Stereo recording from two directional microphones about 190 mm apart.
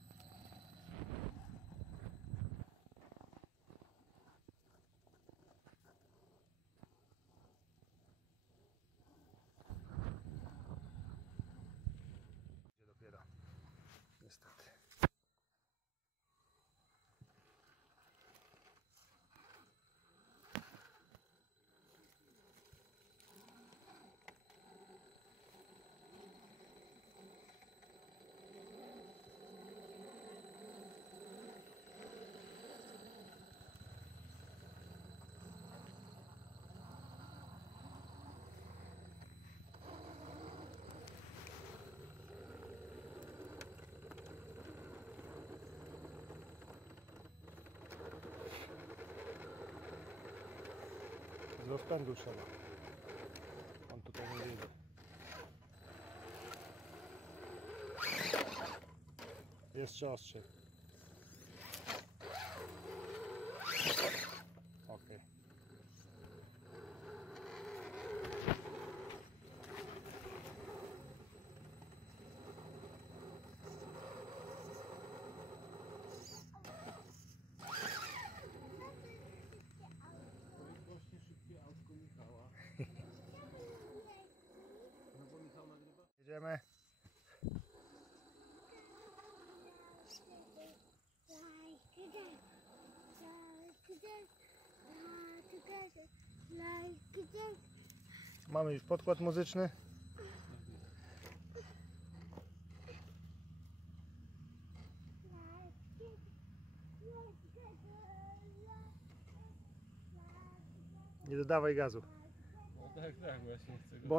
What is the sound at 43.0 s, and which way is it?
Vehicle, 10° right (ahead or behind).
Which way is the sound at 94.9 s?
25° right (ahead or behind).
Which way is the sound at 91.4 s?
25° right (ahead or behind).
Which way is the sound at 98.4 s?
Centre (ahead or behind).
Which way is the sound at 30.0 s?
10° right (ahead or behind).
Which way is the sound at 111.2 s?
5° right (ahead or behind).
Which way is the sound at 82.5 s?
10° left (ahead or behind).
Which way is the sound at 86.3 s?
Centre (ahead or behind).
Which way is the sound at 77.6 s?
25° right (ahead or behind).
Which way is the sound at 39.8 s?
30° right (ahead or behind).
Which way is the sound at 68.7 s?
Centre (ahead or behind).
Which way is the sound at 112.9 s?
50° left (ahead or behind).